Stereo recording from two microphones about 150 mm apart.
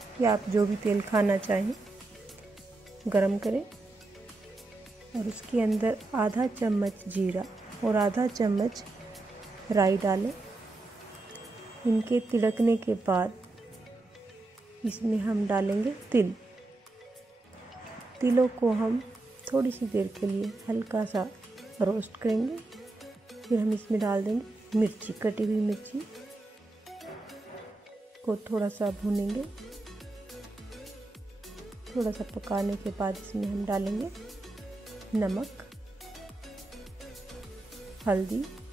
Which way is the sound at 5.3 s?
5° right (ahead or behind).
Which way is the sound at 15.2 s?
10° right (ahead or behind).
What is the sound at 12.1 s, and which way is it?
Speech, 15° right (ahead or behind).